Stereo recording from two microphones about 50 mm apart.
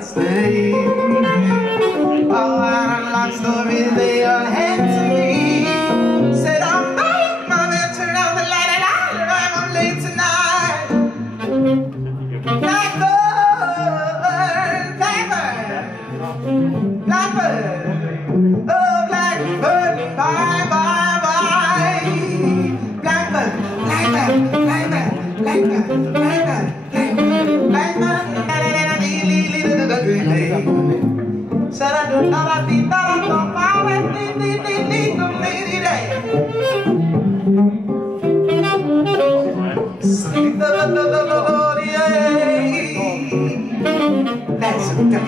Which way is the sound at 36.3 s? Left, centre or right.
Right.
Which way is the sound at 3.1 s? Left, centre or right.
Centre.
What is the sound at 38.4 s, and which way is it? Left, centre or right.
Saxophone, centre.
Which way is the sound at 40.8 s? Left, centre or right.
Centre.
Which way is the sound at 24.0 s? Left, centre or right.
Right.